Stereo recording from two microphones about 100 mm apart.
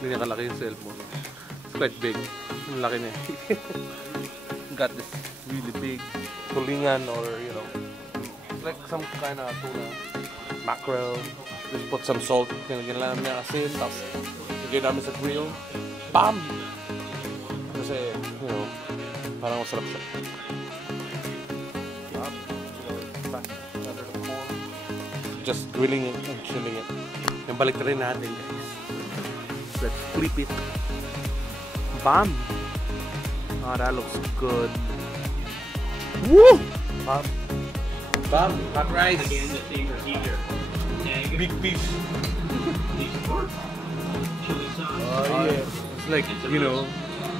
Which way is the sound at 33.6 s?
Centre (ahead or behind).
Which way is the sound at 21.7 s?
Centre (ahead or behind).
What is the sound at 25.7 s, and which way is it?
Speech, 25° right (ahead or behind).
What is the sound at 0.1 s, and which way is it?
Speech, 5° right (ahead or behind).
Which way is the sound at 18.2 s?
5° right (ahead or behind).